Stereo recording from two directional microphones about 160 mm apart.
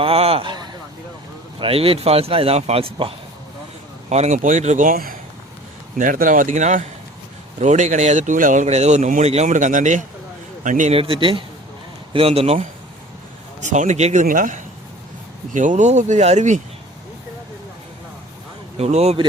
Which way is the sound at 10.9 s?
35° right (ahead or behind).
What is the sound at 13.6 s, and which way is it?
Speech, 50° right (ahead or behind).